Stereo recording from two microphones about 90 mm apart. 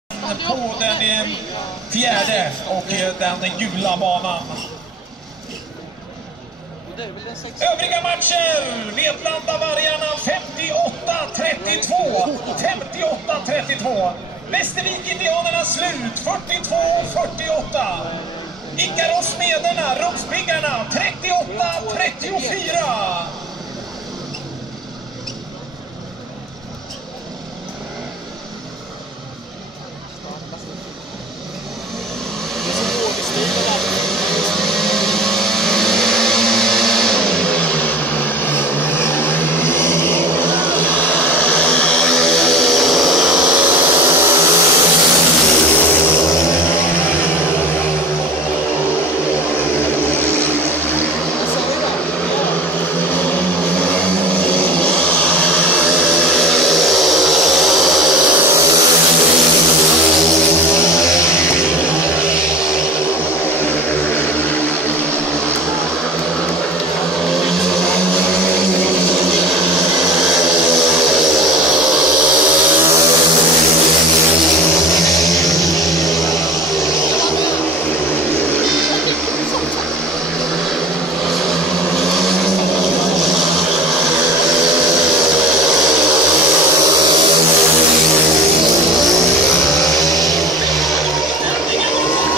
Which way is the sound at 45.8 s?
20° left (ahead or behind).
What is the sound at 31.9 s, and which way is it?
Vehicle, 5° left (ahead or behind).